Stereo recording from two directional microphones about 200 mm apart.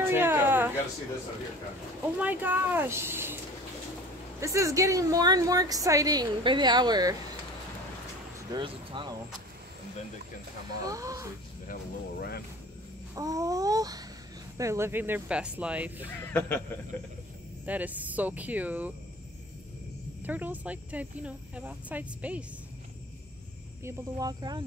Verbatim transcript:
Yeah. You gotta see this out here. Oh my gosh. This is getting more and more exciting by the hour. There's a tunnel, and then they can come out. Oh. You see, they have a little ramp. Oh, they're living their best life. That is so cute. Turtles like to, you know, have outside space. Be able to walk around.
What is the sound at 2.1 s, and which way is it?
A woman's voice, 10° right (ahead or behind).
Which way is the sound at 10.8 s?
15° right (ahead or behind).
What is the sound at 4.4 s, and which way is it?
A woman's voice, 15° right (ahead or behind).